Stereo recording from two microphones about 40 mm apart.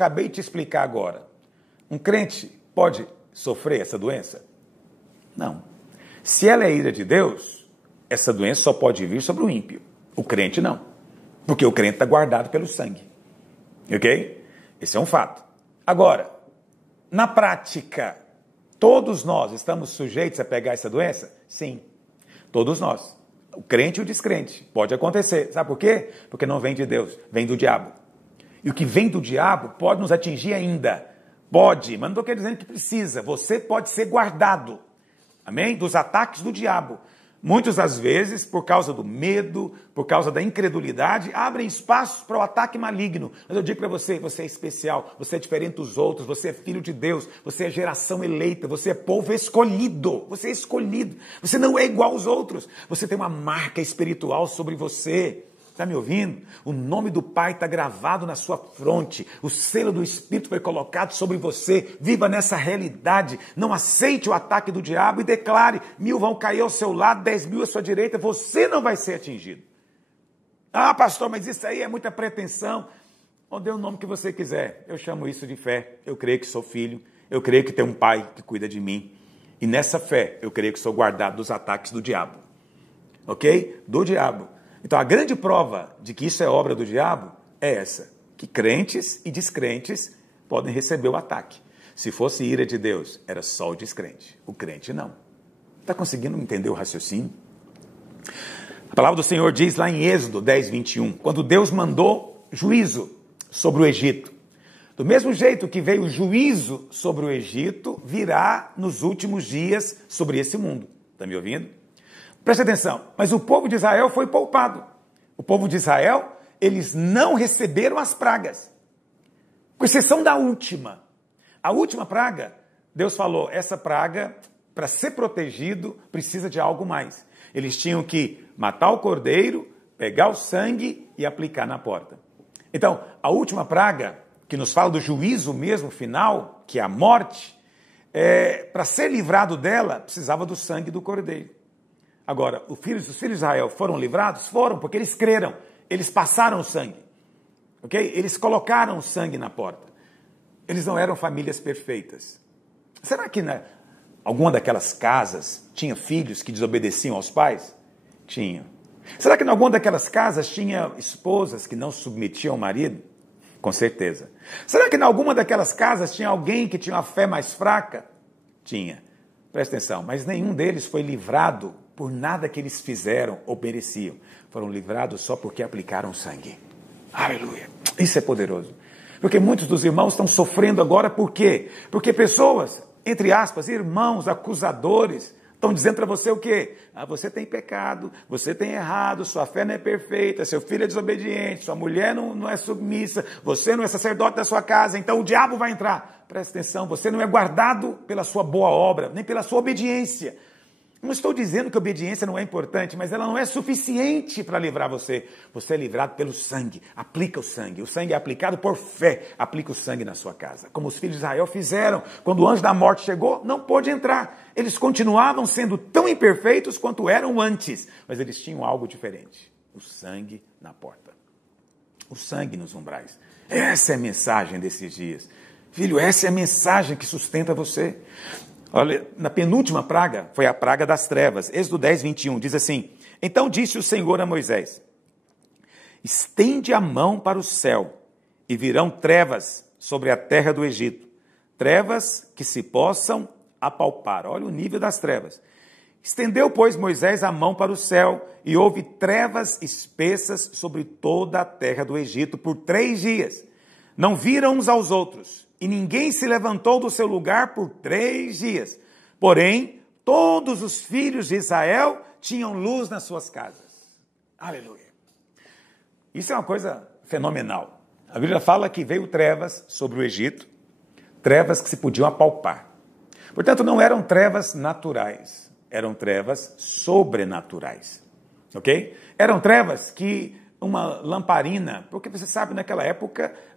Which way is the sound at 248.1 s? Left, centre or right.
Right.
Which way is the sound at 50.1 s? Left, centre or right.
Right.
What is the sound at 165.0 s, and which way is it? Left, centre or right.
Speech, right.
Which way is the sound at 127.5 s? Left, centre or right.
Right.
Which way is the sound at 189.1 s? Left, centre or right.
Right.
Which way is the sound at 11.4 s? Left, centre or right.
Centre.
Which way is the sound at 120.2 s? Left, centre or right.
Right.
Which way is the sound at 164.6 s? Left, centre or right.
Centre.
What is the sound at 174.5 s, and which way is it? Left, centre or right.
A man's voice, right.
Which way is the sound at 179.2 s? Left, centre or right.
Right.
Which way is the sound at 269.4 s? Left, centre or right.
Right.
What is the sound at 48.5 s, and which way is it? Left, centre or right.
Speech, right.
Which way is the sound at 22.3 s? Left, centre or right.
Right.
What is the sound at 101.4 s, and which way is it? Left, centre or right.
A man's voice, right.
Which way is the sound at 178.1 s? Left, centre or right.
Centre.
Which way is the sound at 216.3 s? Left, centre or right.
Right.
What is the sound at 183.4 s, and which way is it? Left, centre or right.
A man's voice, right.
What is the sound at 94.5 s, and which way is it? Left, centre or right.
Speech, centre.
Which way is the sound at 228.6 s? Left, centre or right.
Right.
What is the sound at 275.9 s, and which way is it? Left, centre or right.
Speech, right.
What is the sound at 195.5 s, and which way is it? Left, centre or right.
A man's voice, right.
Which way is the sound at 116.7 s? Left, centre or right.
Right.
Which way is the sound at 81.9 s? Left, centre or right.
Right.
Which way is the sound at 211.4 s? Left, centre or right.
Right.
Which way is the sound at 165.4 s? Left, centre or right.
Right.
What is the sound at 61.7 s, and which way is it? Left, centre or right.
Speech, right.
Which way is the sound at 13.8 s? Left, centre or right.
Right.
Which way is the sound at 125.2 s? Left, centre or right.
Right.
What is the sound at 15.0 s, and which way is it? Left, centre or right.
Speech, right.